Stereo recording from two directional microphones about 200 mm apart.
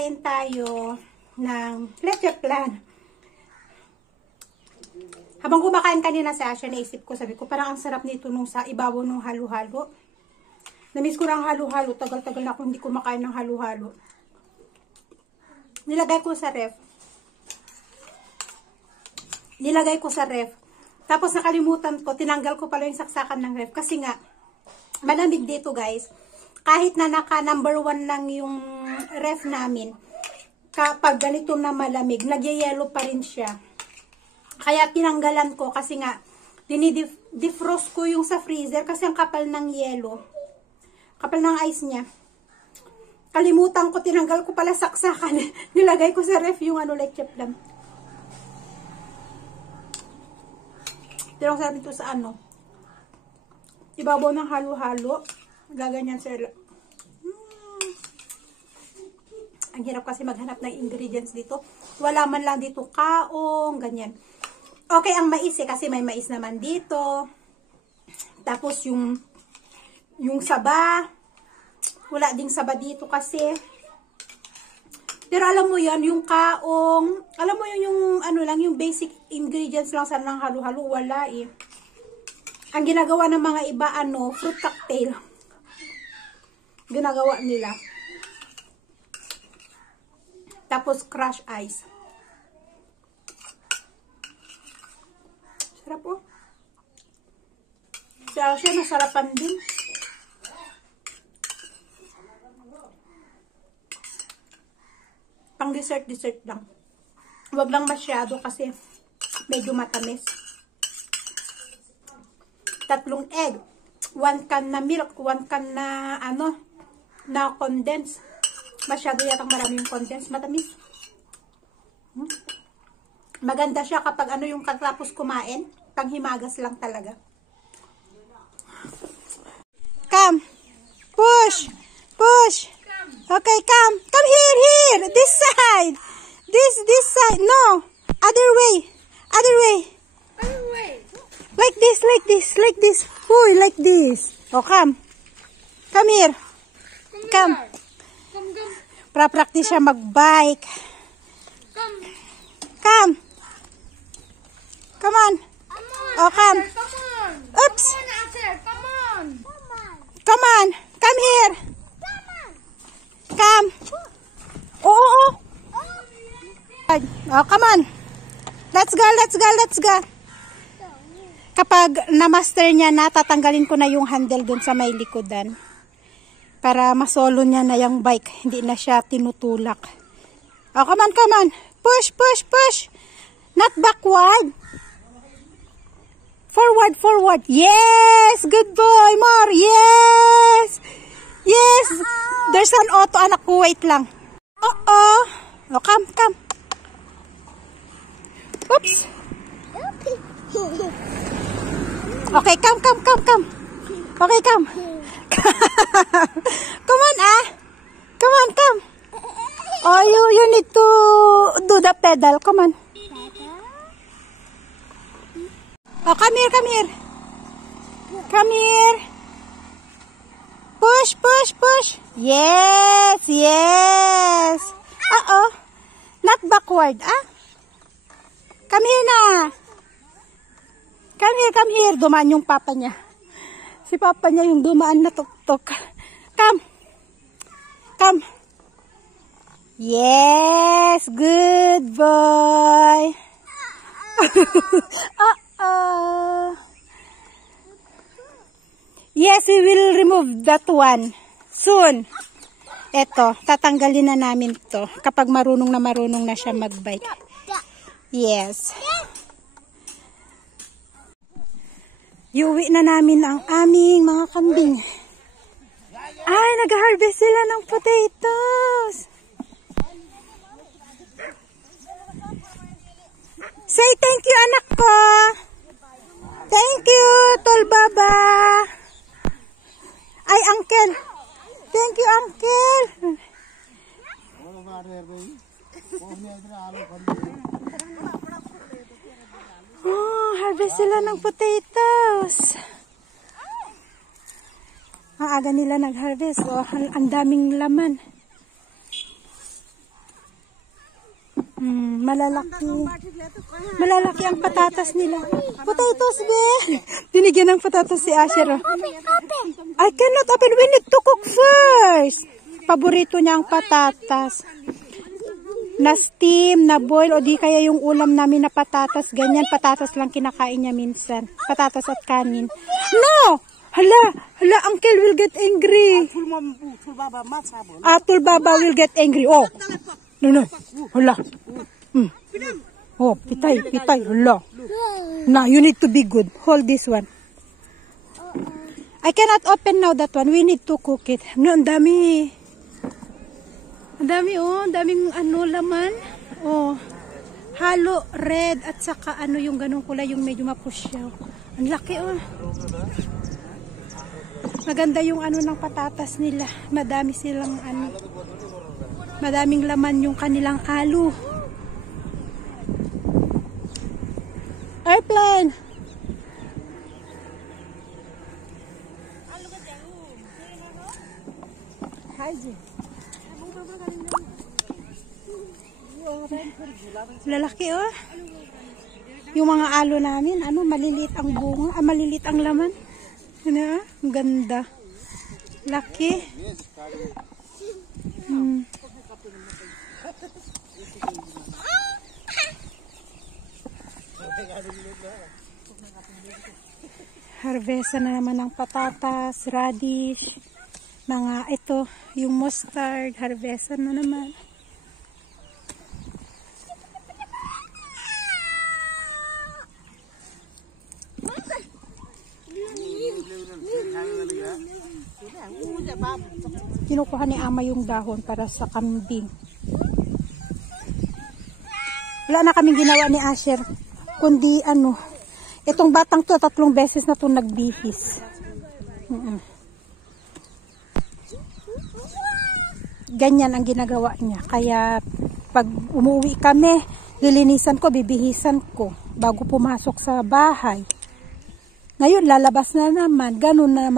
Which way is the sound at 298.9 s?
35° left (ahead or behind).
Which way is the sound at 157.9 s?
40° right (ahead or behind).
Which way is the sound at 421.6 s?
55° left (ahead or behind).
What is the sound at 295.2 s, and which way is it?
Speech, 15° left (ahead or behind).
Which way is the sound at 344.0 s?
Centre (ahead or behind).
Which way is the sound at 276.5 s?
15° left (ahead or behind).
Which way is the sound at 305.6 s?
20° left (ahead or behind).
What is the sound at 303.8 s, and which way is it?
Speech, 10° left (ahead or behind).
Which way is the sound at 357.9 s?
35° left (ahead or behind).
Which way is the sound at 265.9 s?
Centre (ahead or behind).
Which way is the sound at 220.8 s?
5° left (ahead or behind).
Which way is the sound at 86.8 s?
Centre (ahead or behind).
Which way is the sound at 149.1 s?
Centre (ahead or behind).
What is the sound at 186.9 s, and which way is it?
A woman's voice, 10° left (ahead or behind).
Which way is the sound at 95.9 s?
5° left (ahead or behind).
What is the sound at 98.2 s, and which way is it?
A woman's voice, centre (ahead or behind).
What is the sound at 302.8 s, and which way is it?
Speech, 50° left (ahead or behind).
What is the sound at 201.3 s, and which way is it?
Waves, 35° right (ahead or behind).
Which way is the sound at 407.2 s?
10° left (ahead or behind).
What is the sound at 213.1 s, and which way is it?
Vehicle, 20° left (ahead or behind).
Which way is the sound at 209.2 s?
5° left (ahead or behind).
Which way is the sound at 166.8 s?
Centre (ahead or behind).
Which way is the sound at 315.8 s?
10° left (ahead or behind).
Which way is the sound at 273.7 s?
10° left (ahead or behind).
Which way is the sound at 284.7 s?
35° left (ahead or behind).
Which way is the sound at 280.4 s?
15° left (ahead or behind).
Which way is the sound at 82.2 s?
10° left (ahead or behind).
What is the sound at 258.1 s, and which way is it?
A woman's voice, 5° left (ahead or behind).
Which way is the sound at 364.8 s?
20° left (ahead or behind).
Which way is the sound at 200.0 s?
15° left (ahead or behind).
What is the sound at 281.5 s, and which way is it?
Speech, 15° left (ahead or behind).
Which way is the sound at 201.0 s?
50° right (ahead or behind).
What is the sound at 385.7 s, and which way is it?
Speech, centre (ahead or behind).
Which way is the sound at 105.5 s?
Centre (ahead or behind).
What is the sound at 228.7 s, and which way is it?
Speech, 5° left (ahead or behind).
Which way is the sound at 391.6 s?
50° left (ahead or behind).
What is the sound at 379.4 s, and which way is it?
Speech, 5° left (ahead or behind).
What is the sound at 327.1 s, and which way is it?
Speech, 15° left (ahead or behind).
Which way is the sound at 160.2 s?
Centre (ahead or behind).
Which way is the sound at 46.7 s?
Centre (ahead or behind).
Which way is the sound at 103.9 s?
10° left (ahead or behind).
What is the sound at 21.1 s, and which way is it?
A woman's voice, centre (ahead or behind).